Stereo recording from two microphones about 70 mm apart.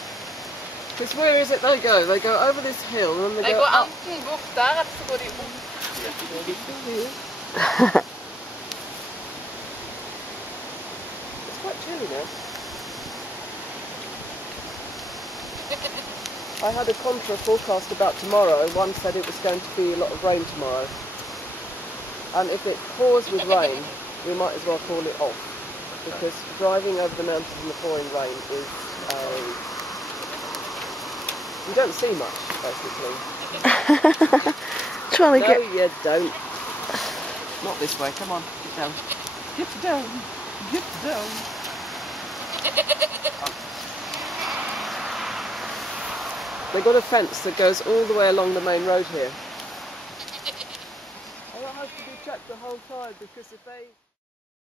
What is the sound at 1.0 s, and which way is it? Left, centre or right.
Speech, left.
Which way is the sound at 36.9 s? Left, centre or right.
Centre.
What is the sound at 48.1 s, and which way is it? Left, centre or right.
Speech, left.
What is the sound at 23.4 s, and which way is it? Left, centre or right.
Speech, left.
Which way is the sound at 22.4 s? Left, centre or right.
Left.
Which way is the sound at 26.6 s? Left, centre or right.
Left.